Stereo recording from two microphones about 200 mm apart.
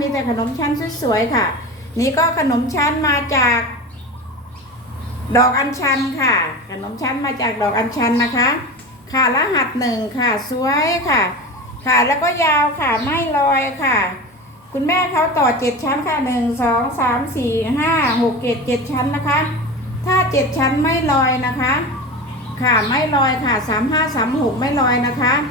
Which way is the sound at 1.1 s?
15° left (ahead or behind).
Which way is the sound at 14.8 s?
15° left (ahead or behind).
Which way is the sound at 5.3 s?
15° left (ahead or behind).